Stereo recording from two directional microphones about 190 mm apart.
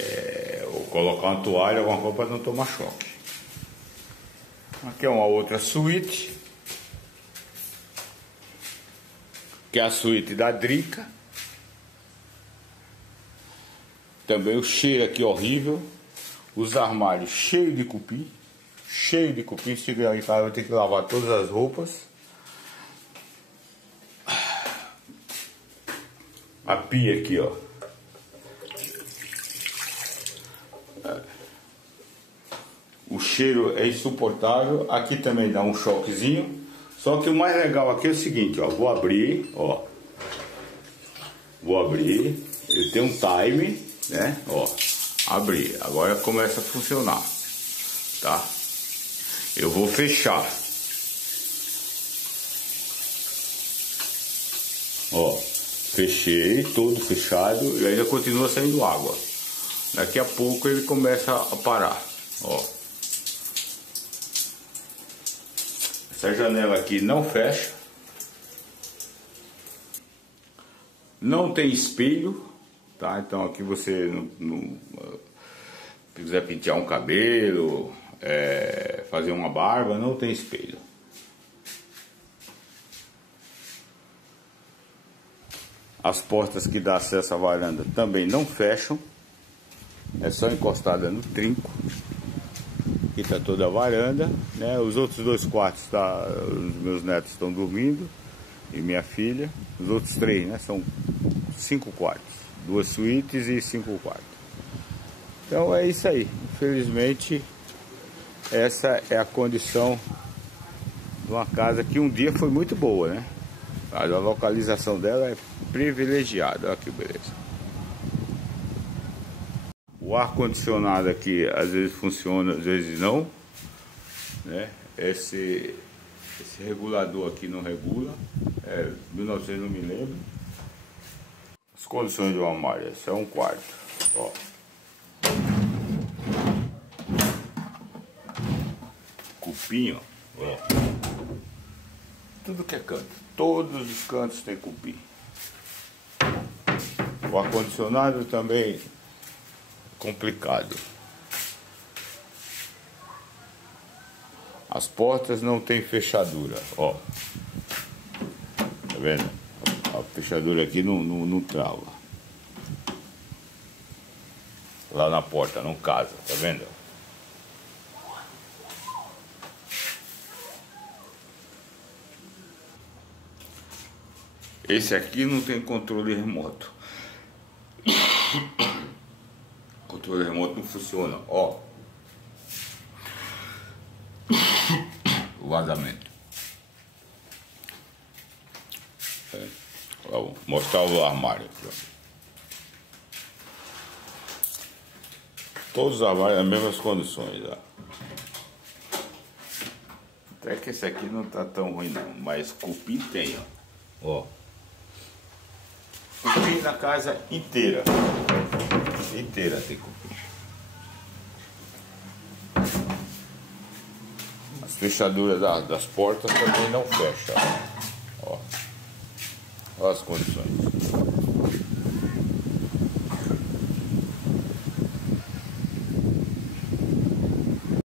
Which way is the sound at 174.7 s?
Centre (ahead or behind).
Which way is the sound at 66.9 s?
Centre (ahead or behind).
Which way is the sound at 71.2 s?
10° right (ahead or behind).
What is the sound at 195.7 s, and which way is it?
Speech, 35° right (ahead or behind).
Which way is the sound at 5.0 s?
15° right (ahead or behind).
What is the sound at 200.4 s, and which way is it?
Speech, 10° right (ahead or behind).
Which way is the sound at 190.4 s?
35° right (ahead or behind).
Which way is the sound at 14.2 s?
25° right (ahead or behind).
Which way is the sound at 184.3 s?
25° left (ahead or behind).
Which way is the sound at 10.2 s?
15° right (ahead or behind).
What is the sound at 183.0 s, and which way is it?
Snort, 10° left (ahead or behind).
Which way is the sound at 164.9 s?
15° right (ahead or behind).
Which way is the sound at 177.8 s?
30° left (ahead or behind).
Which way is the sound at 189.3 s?
30° right (ahead or behind).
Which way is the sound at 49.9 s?
10° right (ahead or behind).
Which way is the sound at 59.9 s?
10° left (ahead or behind).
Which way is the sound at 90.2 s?
20° right (ahead or behind).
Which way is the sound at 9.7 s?
30° right (ahead or behind).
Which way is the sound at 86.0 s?
15° right (ahead or behind).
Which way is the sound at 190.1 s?
15° right (ahead or behind).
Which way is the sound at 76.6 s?
10° right (ahead or behind).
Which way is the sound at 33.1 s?
20° right (ahead or behind).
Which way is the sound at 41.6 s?
15° right (ahead or behind).